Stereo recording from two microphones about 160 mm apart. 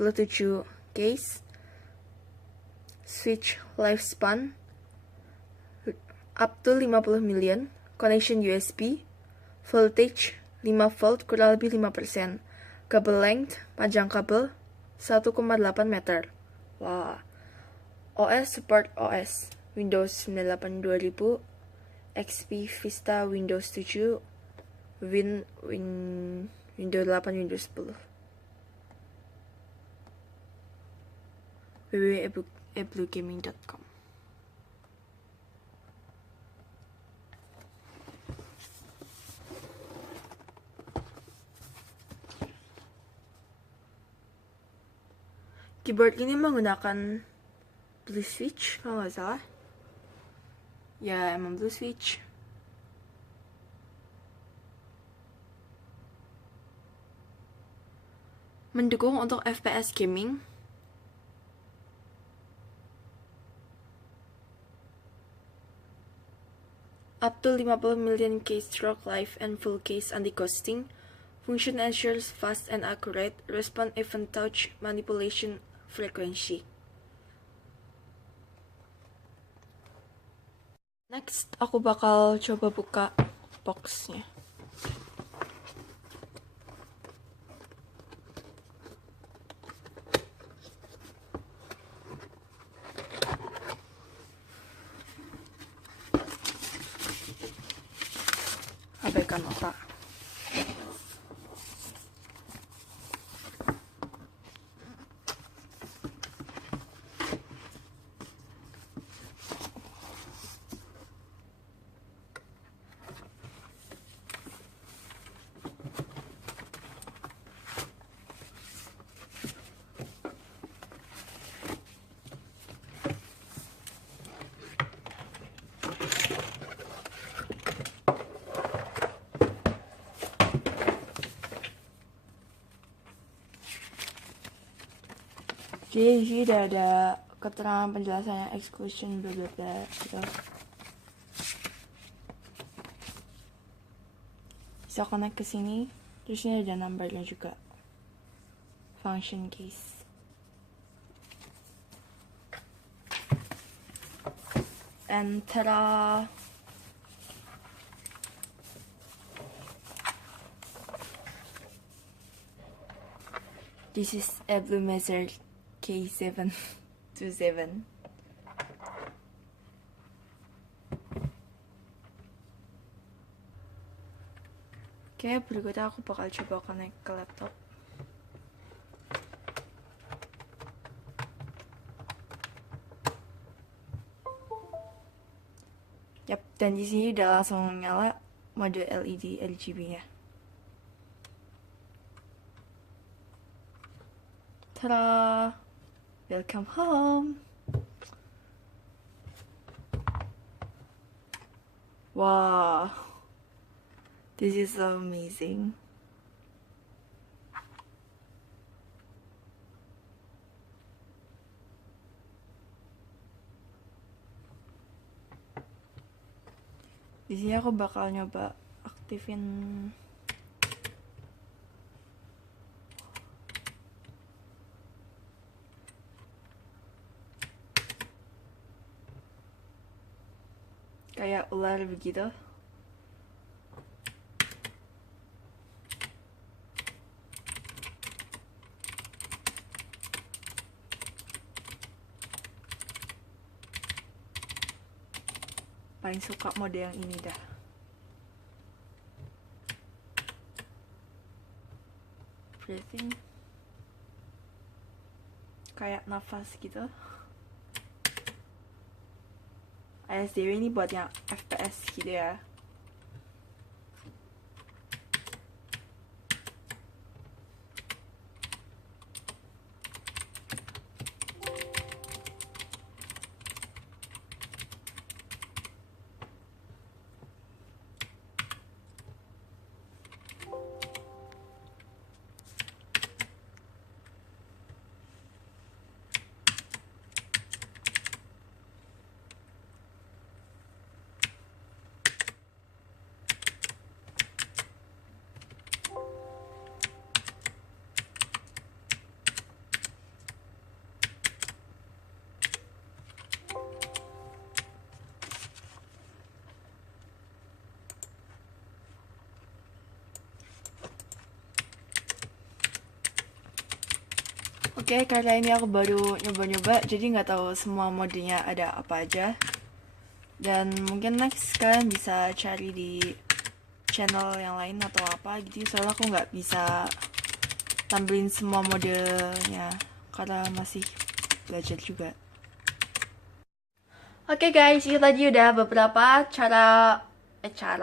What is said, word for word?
Bluetooth case, switch lifespan up to lima puluh million, connection U S B, voltage lima volt kurang lebih lima persen, kabel length, panjang kabel satu koma delapan meter. Wah. O S support O S Windows sembilan puluh delapan dua ribu, X P, Vista, Windows tujuh, Win, Win, Windows delapan, Windows sepuluh. w w w titik eblugaming titik com. Keyboard ini menggunakan blue switch kalau nggak salah. Ya emang blue switch. Mendukung untuk F P S gaming. Up to lima puluh million keystroke live and full case anti-ghosting. Function ensures fast and accurate response even touch manipulation frequency. Next, aku bakal coba buka boxnya. Abaikan otak. Jadi di sini udah ada keterangan penjelasannya, exclusion bla bla bla gitu. Bisa connect ke sini, terus ini ada numbernya juga. Function case. And ta-da! This is Eblumazer K seven two seven. Kayak berikutnya aku bakal coba connect ke laptop. Yap, dan di sini udah langsung nyala mode L E D R G B-nya. Tada! Welcome home! Wow! This is so amazing. Di sini aku bakal nyoba aktifin kayak ular begitu. Paling suka mode yang ini dah. Breathing kayak nafas gitu. A S D W ini buat yang F P S gitu ya. Oke, okay, karena ini aku baru nyoba-nyoba, jadi nggak tahu semua modenya ada apa aja. Dan mungkin next kalian bisa cari di channel yang lain atau apa gitu. Soalnya aku nggak bisa tampilin semua modelnya karena masih belajar juga. Oke okay guys, itu tadi udah beberapa cara eh cara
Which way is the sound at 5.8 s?
10° left (ahead or behind).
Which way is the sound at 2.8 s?
15° left (ahead or behind).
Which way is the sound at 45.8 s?
20° left (ahead or behind).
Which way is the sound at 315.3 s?
45° right (ahead or behind).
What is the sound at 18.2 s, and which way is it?
Speech, 15° left (ahead or behind).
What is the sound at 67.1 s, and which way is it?
Speech, 25° left (ahead or behind).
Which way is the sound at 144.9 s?
40° right (ahead or behind).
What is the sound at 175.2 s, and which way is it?
Speech, 65° right (ahead or behind).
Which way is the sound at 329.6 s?
40° right (ahead or behind).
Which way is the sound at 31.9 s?
15° left (ahead or behind).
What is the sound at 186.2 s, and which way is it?
A woman's voice, 55° right (ahead or behind).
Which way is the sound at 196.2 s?
50° right (ahead or behind).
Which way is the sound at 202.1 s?
40° right (ahead or behind).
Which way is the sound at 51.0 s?
25° left (ahead or behind).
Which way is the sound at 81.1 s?
30° left (ahead or behind).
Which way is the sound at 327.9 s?
25° right (ahead or behind).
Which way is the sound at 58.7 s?
25° left (ahead or behind).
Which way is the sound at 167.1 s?
70° right (ahead or behind).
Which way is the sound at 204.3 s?
70° right (ahead or behind).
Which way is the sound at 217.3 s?
55° right (ahead or behind).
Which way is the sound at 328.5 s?
35° right (ahead or behind).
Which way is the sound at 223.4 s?
5° left (ahead or behind).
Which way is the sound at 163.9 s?
55° right (ahead or behind).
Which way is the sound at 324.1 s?
45° right (ahead or behind).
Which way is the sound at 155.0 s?
55° right (ahead or behind).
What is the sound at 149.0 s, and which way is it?
Speech, 35° right (ahead or behind).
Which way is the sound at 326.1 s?
35° right (ahead or behind).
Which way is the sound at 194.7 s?
45° right (ahead or behind).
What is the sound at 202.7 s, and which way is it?
Speech, 40° right (ahead or behind).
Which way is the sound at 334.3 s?
5° right (ahead or behind).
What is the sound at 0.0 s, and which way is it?
A woman's voice, 20° left (ahead or behind).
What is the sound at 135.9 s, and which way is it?
Speech, 35° right (ahead or behind).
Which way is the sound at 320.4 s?
45° right (ahead or behind).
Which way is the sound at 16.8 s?
10° left (ahead or behind).